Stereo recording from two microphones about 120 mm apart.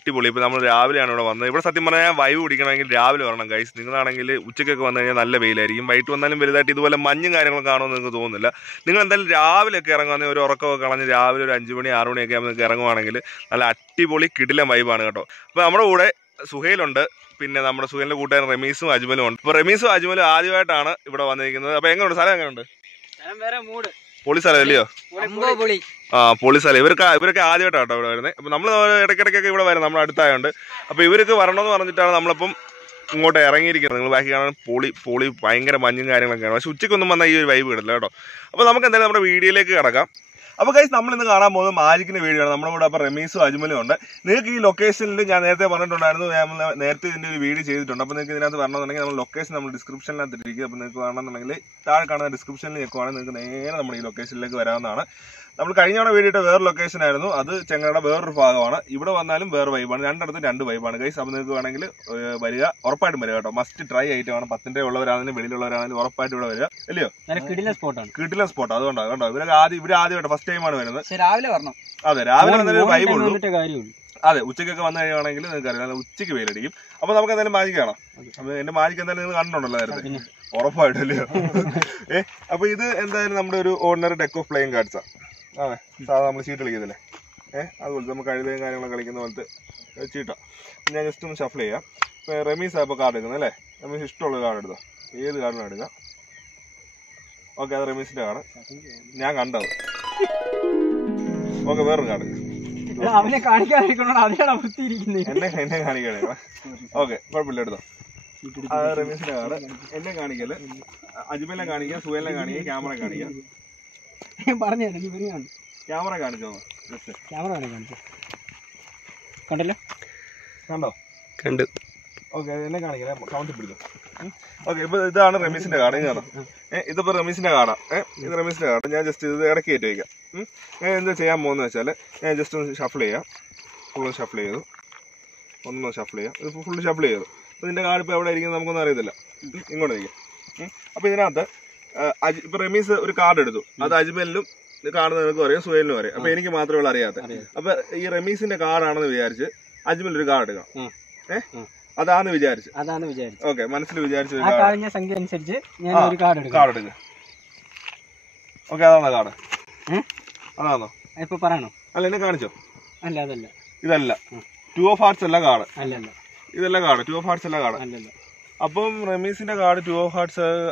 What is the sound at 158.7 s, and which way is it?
Speech, centre (ahead or behind).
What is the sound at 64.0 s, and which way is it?
Speech, centre (ahead or behind).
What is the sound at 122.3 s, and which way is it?
Speech, 60° left (ahead or behind).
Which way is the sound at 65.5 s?
15° right (ahead or behind).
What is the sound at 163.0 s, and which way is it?
Speech, 25° right (ahead or behind).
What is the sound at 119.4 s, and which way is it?
Speech, 70° right (ahead or behind).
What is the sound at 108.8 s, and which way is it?
Speech, 25° right (ahead or behind).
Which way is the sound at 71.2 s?
25° right (ahead or behind).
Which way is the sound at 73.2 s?
60° right (ahead or behind).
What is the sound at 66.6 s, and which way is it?
Cricket, 10° right (ahead or behind).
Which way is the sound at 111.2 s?
Centre (ahead or behind).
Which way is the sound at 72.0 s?
Centre (ahead or behind).